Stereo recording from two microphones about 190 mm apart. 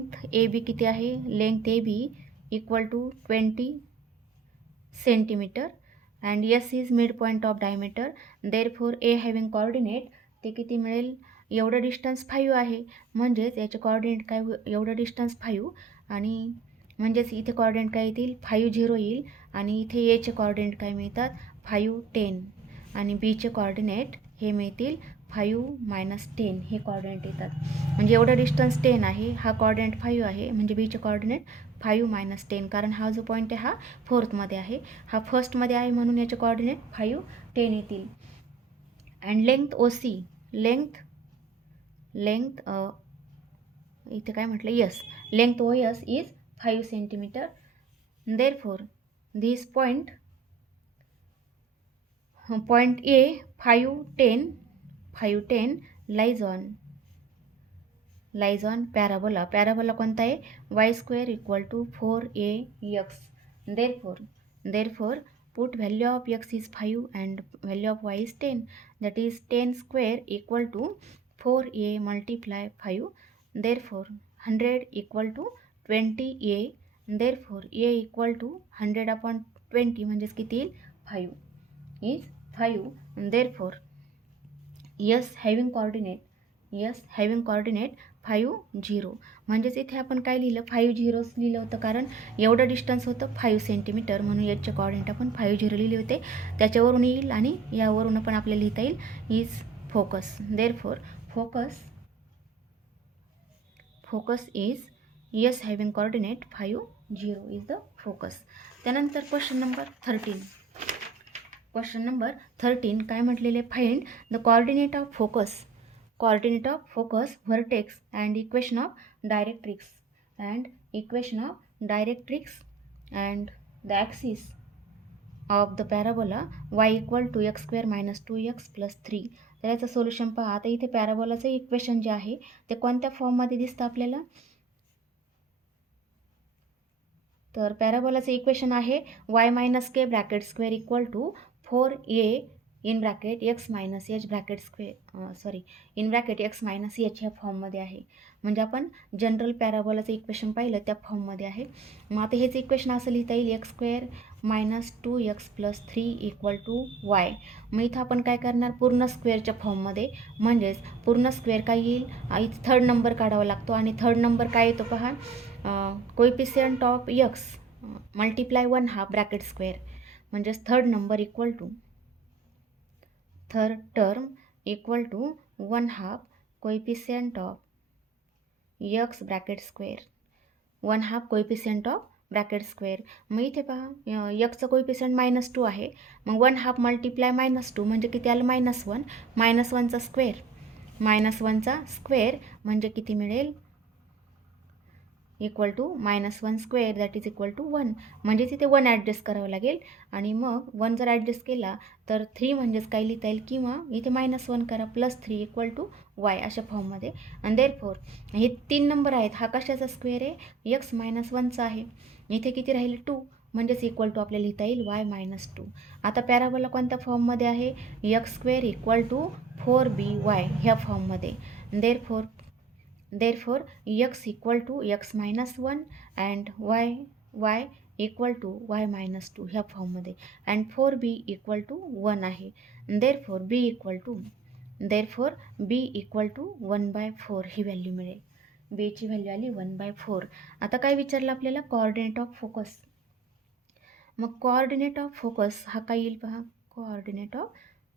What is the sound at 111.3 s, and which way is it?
Speech, 40° right (ahead or behind).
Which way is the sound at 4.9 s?
40° right (ahead or behind).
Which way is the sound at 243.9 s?
40° right (ahead or behind).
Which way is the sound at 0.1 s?
45° right (ahead or behind).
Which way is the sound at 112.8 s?
40° right (ahead or behind).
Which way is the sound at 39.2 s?
40° right (ahead or behind).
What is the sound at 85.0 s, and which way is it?
Speech, 40° right (ahead or behind).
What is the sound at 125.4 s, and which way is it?
A woman's voice, 45° right (ahead or behind).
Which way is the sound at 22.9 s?
40° right (ahead or behind).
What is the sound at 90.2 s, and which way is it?
A woman's voice, 40° right (ahead or behind).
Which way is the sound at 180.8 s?
35° right (ahead or behind).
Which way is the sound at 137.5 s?
40° right (ahead or behind).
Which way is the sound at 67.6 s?
40° right (ahead or behind).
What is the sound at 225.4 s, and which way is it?
Speech, 35° right (ahead or behind).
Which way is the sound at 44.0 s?
40° right (ahead or behind).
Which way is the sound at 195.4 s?
40° right (ahead or behind).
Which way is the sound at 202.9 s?
35° right (ahead or behind).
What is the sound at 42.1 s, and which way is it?
A woman's voice, 45° right (ahead or behind).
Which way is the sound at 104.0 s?
45° right (ahead or behind).